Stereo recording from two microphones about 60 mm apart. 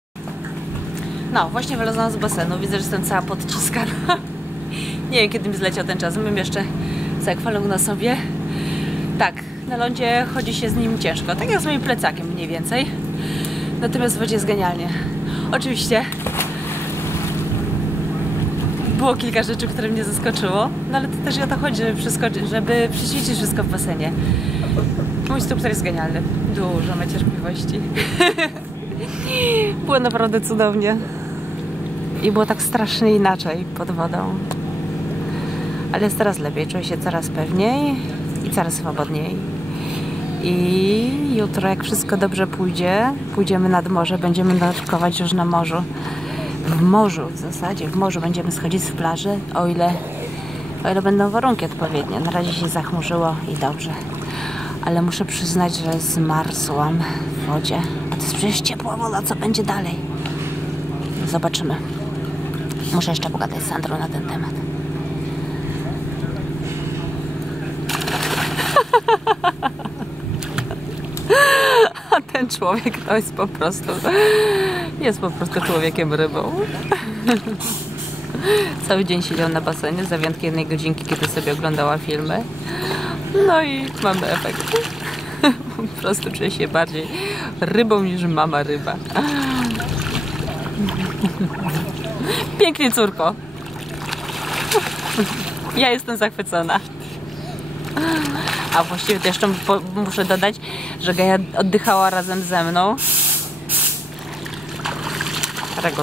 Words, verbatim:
No, właśnie wylazłam z basenu. Widzę, że jestem cała podciskana. Nie wiem, kiedy mi zleciał ten czas. Mam jeszcze zakwalą na sobie. Tak, na lądzie chodzi się z nim ciężko. Tak jak z moim plecakiem mniej więcej. Natomiast w wodzie jest genialnie. Oczywiście było kilka rzeczy, które mnie zaskoczyło. No ale to też o to chodzi, żeby, żeby przećwiczyć wszystko w basenie. Mój instruktor jest genialny. Dużo ma cierpliwości. Było naprawdę cudownie. I było tak strasznie inaczej pod wodą. Ale jest coraz lepiej. Czuję się coraz pewniej i coraz swobodniej. I jutro, jak wszystko dobrze pójdzie, pójdziemy nad morze. Będziemy nurkować już na morzu. W morzu w zasadzie. W morzu będziemy schodzić z plaży, o ile, o ile będą warunki odpowiednie. Na razie się zachmurzyło i dobrze. Ale muszę przyznać, że zmarzłam w wodzie. A to jest przecież ciepła woda, co będzie dalej? Zobaczymy. Muszę jeszcze pogadać z Sandrą na ten temat. A ten człowiek to jest po prostu... Jest po prostu człowiekiem rybą. Cały dzień siedział na basenie, za wyjątkiem jednej godzinki, kiedy sobie oglądała filmy. No i mamy efekt. Po prostu czuję się bardziej rybą niż mama ryba. Pięknie, córko. Ja jestem zachwycona. A właściwie to jeszcze muszę dodać, że Gaja oddychała razem ze mną.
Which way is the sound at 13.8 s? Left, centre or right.
Centre.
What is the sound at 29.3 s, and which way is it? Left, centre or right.
A woman's voice, right.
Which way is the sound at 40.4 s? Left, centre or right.
Centre.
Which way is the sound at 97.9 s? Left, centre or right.
Centre.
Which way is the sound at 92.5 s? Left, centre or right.
Centre.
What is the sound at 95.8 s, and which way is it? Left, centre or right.
Speech, centre.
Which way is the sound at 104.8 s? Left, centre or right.
Centre.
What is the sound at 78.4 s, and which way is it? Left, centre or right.
Speech, centre.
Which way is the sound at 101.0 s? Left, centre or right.
Left.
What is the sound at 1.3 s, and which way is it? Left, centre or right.
Speech, centre.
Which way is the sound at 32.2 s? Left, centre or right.
Centre.